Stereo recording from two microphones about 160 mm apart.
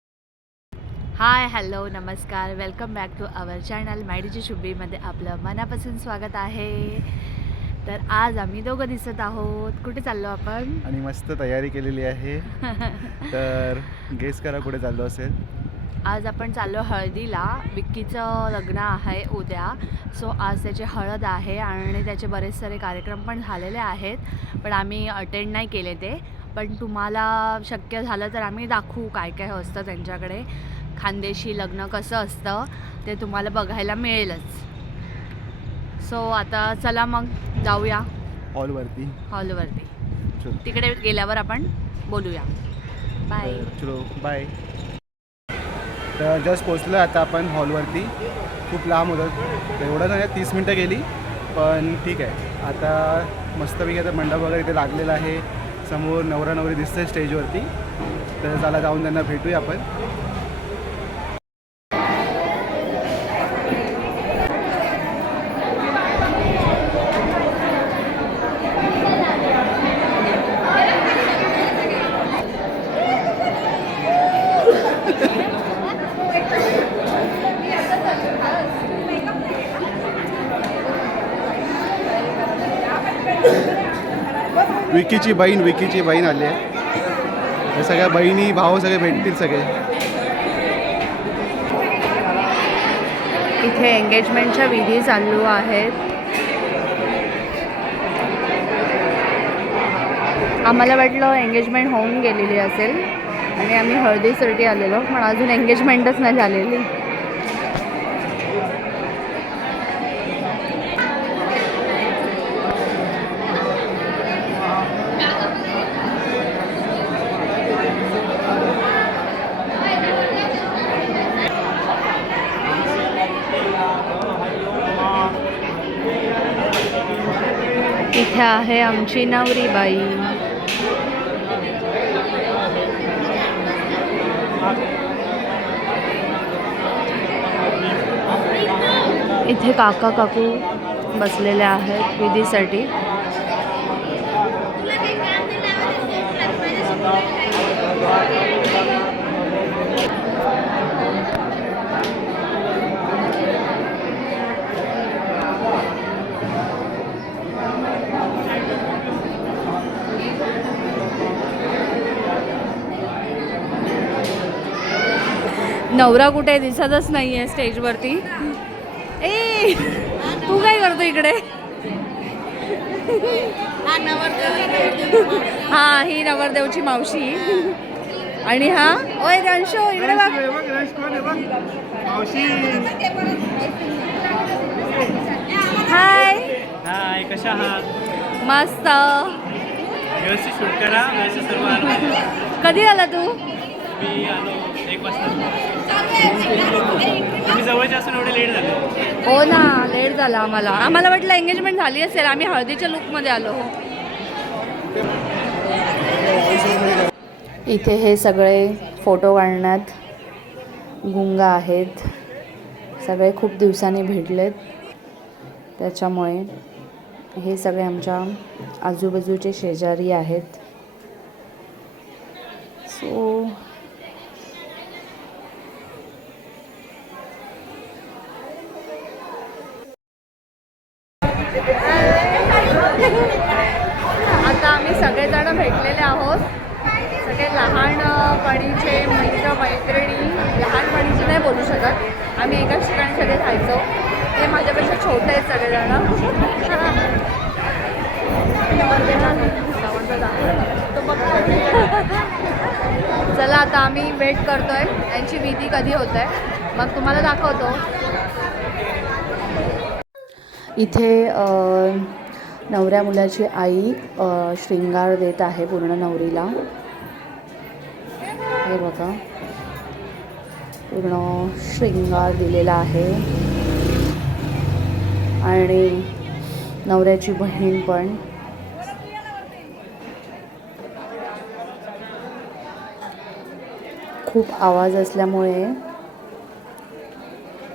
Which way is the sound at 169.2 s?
Centre (ahead or behind).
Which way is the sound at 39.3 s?
20° left (ahead or behind).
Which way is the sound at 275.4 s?
15° right (ahead or behind).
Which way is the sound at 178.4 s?
5° left (ahead or behind).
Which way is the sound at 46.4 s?
5° right (ahead or behind).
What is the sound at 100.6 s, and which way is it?
A woman's voice, centre (ahead or behind).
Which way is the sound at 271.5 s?
20° right (ahead or behind).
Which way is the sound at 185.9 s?
15° left (ahead or behind).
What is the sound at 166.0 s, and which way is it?
A woman's voice, centre (ahead or behind).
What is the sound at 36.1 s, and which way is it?
A woman's voice, 20° left (ahead or behind).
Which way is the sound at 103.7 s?
25° right (ahead or behind).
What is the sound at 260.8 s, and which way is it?
Speech, 20° right (ahead or behind).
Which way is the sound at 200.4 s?
5° left (ahead or behind).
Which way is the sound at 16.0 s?
25° left (ahead or behind).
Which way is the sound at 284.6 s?
15° right (ahead or behind).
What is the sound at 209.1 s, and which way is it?
A woman's voice, 15° right (ahead or behind).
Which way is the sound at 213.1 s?
25° right (ahead or behind).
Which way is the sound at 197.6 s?
10° left (ahead or behind).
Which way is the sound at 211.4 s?
20° right (ahead or behind).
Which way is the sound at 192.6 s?
10° left (ahead or behind).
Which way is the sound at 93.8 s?
5° left (ahead or behind).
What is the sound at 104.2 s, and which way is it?
A woman's voice, centre (ahead or behind).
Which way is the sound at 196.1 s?
55° left (ahead or behind).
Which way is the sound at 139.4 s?
Centre (ahead or behind).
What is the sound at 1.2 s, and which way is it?
A woman's voice, 25° left (ahead or behind).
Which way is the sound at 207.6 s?
25° right (ahead or behind).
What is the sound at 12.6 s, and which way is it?
A woman's voice, 25° left (ahead or behind).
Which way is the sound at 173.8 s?
Centre (ahead or behind).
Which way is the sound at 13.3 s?
10° right (ahead or behind).